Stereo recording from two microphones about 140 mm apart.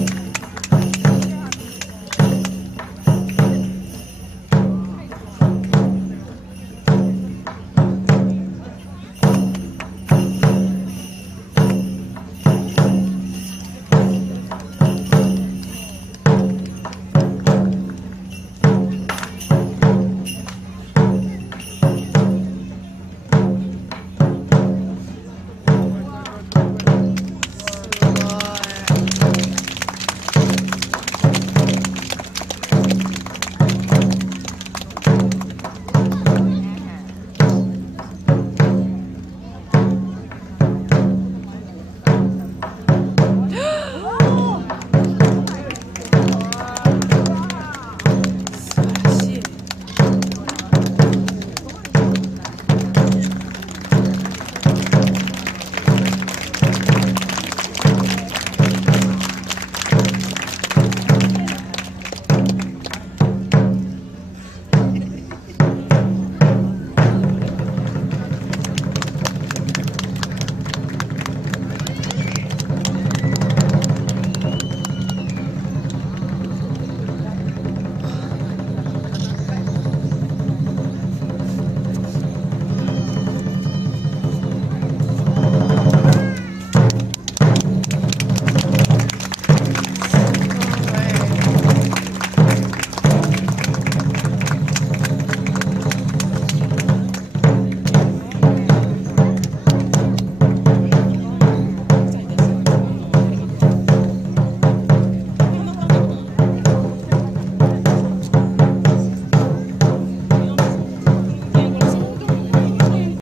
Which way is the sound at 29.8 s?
15° left (ahead or behind).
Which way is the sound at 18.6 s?
15° left (ahead or behind).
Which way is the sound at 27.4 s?
5° left (ahead or behind).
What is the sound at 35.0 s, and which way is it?
Music, 10° left (ahead or behind).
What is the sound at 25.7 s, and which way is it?
Music, 20° left (ahead or behind).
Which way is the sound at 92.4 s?
20° left (ahead or behind).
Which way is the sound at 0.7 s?
20° left (ahead or behind).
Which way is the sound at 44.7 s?
15° left (ahead or behind).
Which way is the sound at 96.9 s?
15° left (ahead or behind).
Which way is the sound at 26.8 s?
15° left (ahead or behind).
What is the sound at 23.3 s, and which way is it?
Music, 20° left (ahead or behind).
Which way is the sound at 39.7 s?
15° left (ahead or behind).